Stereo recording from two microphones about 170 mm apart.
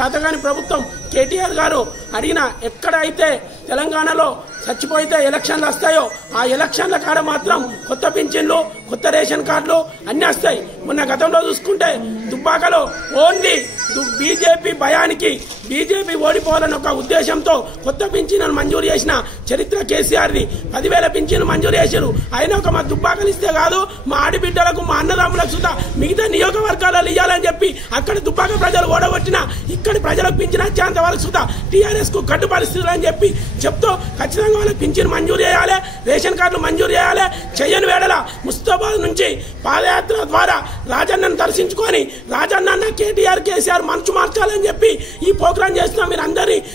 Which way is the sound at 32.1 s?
5° left (ahead or behind).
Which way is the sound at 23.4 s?
5° left (ahead or behind).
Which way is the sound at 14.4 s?
5° left (ahead or behind).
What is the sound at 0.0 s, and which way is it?
Speech, 5° left (ahead or behind).